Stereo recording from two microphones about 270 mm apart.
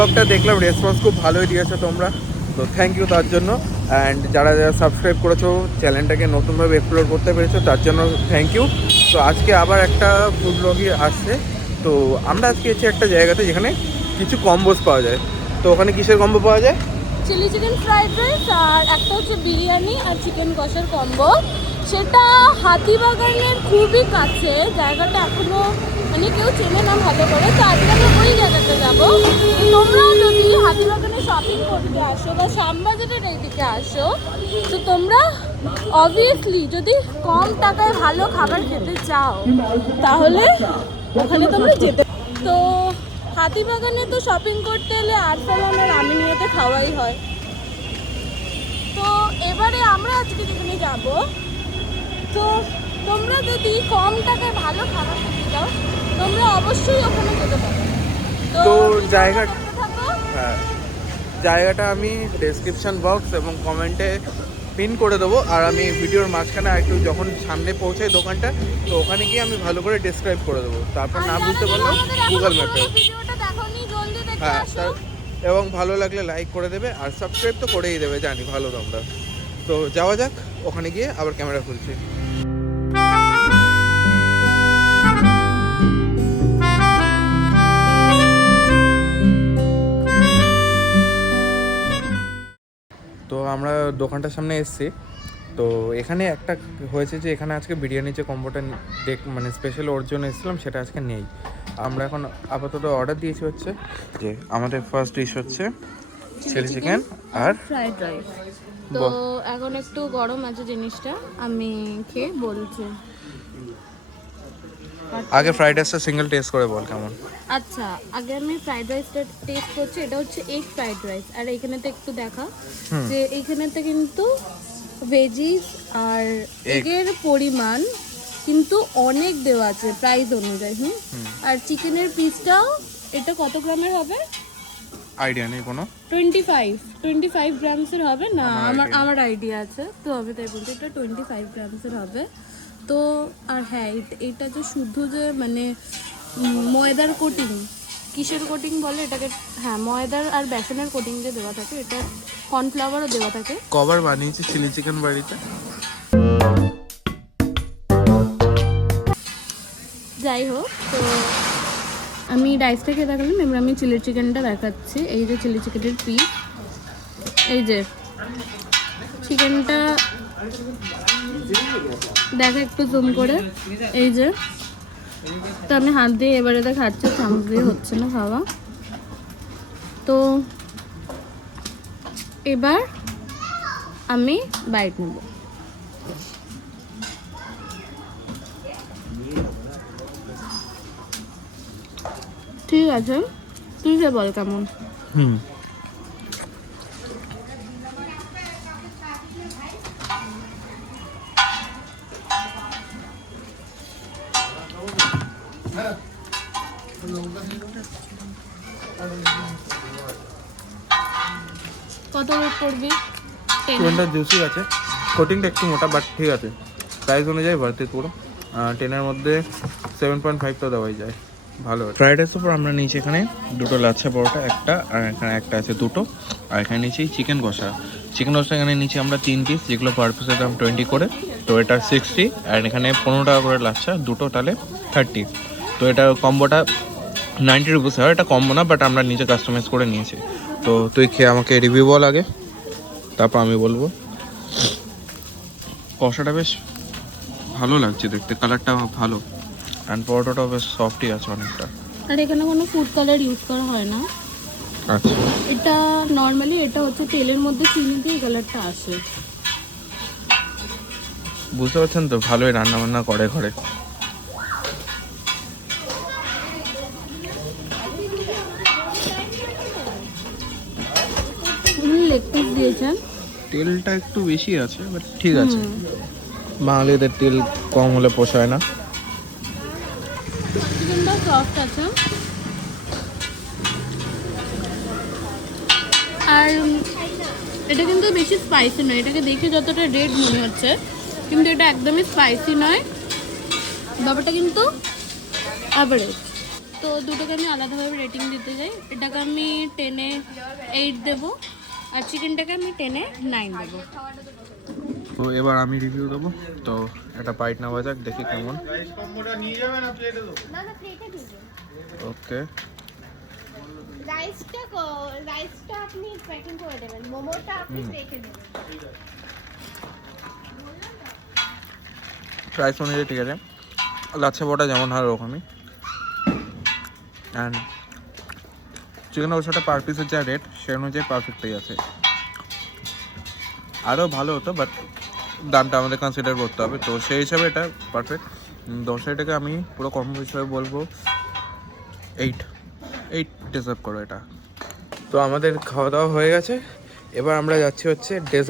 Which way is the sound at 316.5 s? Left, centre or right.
Centre.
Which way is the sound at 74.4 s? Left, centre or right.
Centre.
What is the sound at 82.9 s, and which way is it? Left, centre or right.
Harmonica, centre.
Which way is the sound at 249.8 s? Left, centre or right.
Centre.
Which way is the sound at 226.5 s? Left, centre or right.
Centre.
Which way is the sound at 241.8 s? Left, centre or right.
Centre.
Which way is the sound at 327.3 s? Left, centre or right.
Centre.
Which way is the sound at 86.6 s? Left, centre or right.
Centre.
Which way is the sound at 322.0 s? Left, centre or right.
Centre.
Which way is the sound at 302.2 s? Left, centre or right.
Left.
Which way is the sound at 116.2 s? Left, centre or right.
Centre.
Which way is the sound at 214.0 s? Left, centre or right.
Centre.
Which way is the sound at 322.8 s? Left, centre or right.
Centre.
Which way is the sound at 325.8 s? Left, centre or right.
Centre.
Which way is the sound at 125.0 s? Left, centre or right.
Centre.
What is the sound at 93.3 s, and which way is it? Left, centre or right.
Speech, centre.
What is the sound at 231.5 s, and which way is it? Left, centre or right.
Speech, centre.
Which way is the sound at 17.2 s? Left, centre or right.
Centre.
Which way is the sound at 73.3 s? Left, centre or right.
Centre.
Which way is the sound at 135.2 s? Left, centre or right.
Centre.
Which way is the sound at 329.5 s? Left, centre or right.
Centre.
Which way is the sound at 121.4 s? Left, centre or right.
Centre.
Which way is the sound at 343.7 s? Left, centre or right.
Centre.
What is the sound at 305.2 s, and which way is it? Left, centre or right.
Speech, centre.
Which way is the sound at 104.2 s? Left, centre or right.
Centre.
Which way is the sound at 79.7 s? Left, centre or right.
Centre.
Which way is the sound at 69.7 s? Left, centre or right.
Centre.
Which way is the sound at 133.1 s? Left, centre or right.
Left.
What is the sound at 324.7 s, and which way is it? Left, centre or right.
Speech, centre.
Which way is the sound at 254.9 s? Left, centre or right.
Centre.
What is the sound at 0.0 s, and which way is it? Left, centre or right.
Speech, centre.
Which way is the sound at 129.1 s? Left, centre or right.
Centre.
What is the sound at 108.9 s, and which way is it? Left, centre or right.
Speech, centre.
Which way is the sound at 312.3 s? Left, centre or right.
Centre.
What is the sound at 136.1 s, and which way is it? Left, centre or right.
A woman's voice, left.